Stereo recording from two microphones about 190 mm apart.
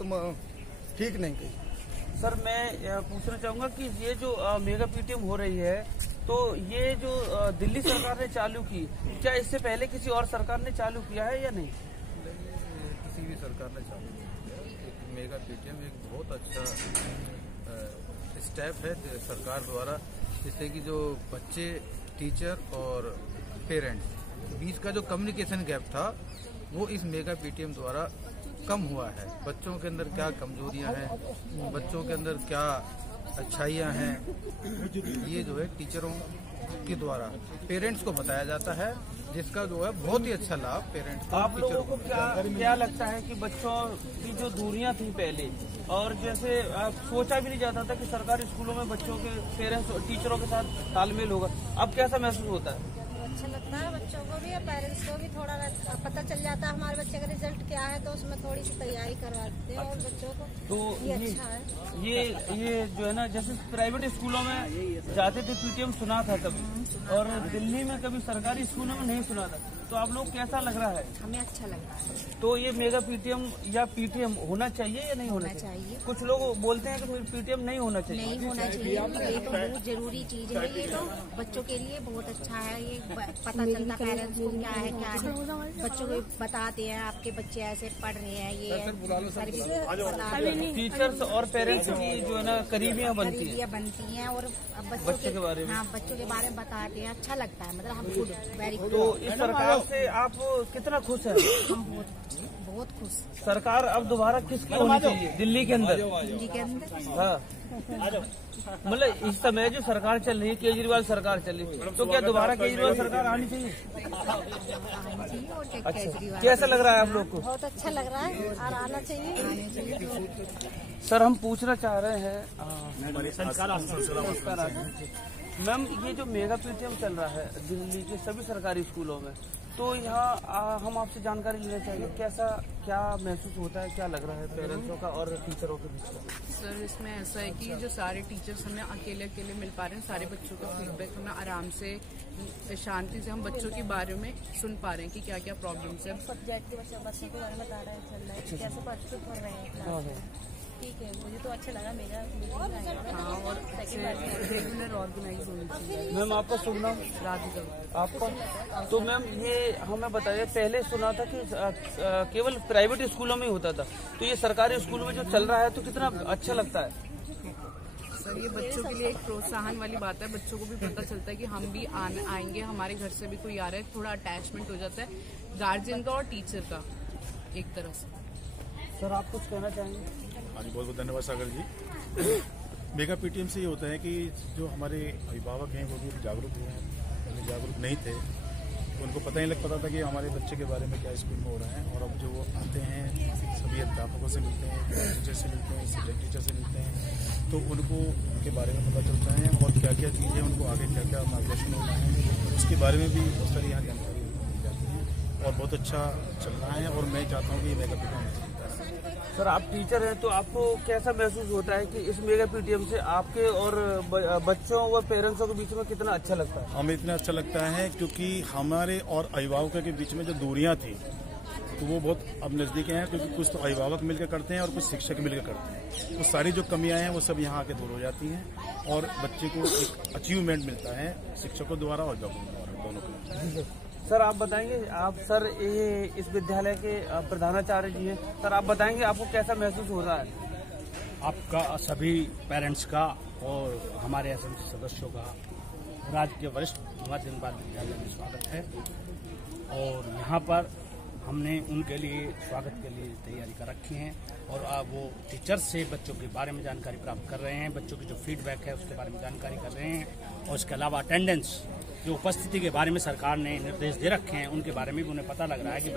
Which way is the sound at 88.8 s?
55° left (ahead or behind).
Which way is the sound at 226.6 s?
5° right (ahead or behind).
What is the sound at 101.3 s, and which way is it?
Speech, 25° right (ahead or behind).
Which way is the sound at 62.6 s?
Centre (ahead or behind).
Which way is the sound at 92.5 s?
Centre (ahead or behind).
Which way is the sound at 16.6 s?
55° right (ahead or behind).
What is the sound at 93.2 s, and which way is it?
A woman's voice, 15° left (ahead or behind).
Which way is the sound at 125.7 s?
5° right (ahead or behind).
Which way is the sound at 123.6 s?
25° right (ahead or behind).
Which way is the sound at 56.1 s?
5° right (ahead or behind).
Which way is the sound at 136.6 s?
Centre (ahead or behind).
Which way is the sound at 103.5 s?
5° right (ahead or behind).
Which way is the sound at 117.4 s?
Centre (ahead or behind).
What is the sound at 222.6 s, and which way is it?
A man's voice, 10° right (ahead or behind).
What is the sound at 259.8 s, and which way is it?
A man's voice, 5° right (ahead or behind).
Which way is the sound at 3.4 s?
Centre (ahead or behind).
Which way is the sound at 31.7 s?
5° right (ahead or behind).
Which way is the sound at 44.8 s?
5° right (ahead or behind).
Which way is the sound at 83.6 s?
5° left (ahead or behind).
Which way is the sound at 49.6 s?
5° right (ahead or behind).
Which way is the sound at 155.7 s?
25° right (ahead or behind).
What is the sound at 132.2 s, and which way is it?
A woman's voice, 5° right (ahead or behind).